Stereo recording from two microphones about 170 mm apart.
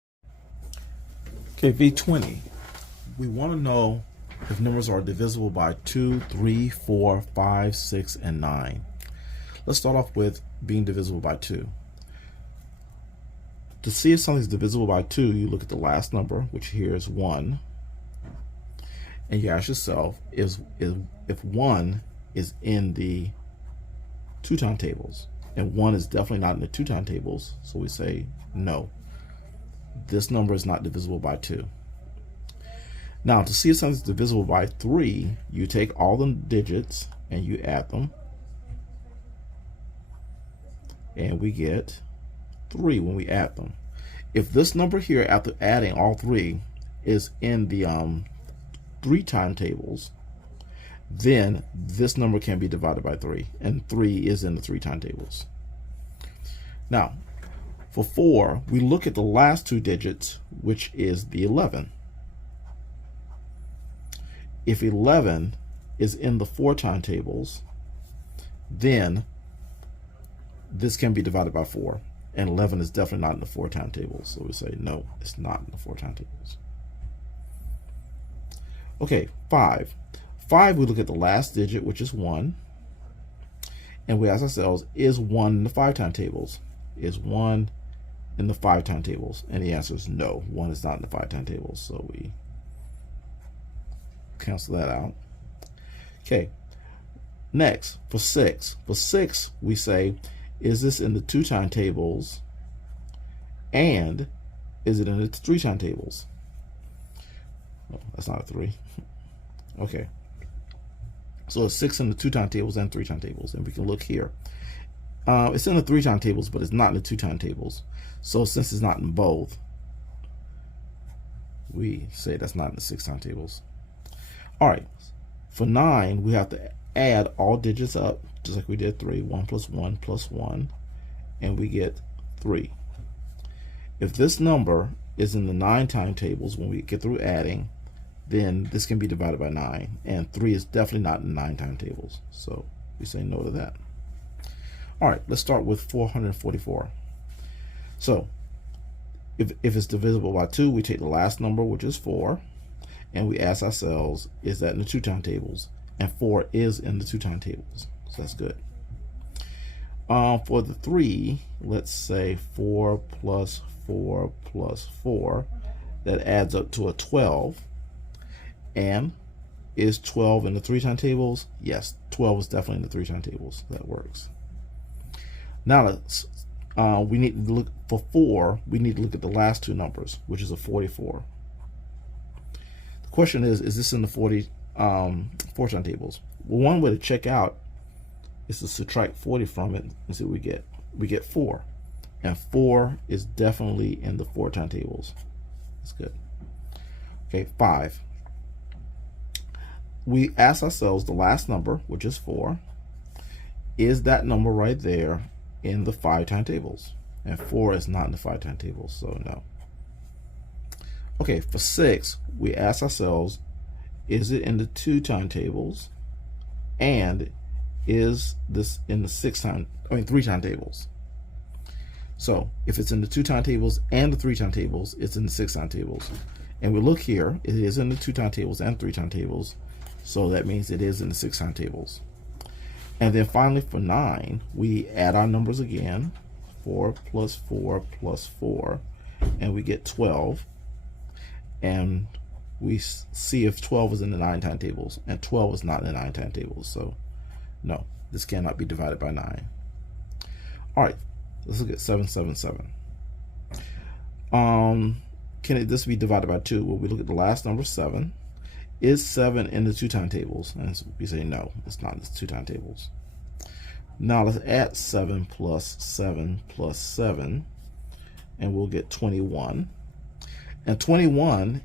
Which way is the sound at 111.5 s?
55° left (ahead or behind).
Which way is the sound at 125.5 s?
50° left (ahead or behind).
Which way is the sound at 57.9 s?
60° left (ahead or behind).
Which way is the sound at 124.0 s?
50° left (ahead or behind).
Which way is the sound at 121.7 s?
55° left (ahead or behind).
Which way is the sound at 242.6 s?
50° left (ahead or behind).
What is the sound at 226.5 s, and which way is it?
Speech, 60° left (ahead or behind).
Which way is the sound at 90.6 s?
50° left (ahead or behind).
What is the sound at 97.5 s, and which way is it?
Speech, 50° left (ahead or behind).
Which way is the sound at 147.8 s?
50° left (ahead or behind).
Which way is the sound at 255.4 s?
55° left (ahead or behind).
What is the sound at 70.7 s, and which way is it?
Speech, 60° left (ahead or behind).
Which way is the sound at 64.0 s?
55° left (ahead or behind).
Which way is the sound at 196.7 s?
55° left (ahead or behind).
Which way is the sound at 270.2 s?
65° left (ahead or behind).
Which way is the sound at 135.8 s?
45° left (ahead or behind).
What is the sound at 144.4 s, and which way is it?
Speech, 70° left (ahead or behind).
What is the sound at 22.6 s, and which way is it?
Speech, 50° left (ahead or behind).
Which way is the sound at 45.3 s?
60° left (ahead or behind).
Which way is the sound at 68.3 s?
55° left (ahead or behind).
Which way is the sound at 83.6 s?
55° left (ahead or behind).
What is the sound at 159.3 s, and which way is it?
Speech, 50° left (ahead or behind).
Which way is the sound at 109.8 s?
50° left (ahead or behind).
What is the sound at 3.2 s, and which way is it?
Speech, 90° left.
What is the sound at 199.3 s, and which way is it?
Speech, 50° left (ahead or behind).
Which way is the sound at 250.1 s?
60° left (ahead or behind).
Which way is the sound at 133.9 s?
50° left (ahead or behind).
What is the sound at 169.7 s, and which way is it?
Speech, 50° left (ahead or behind).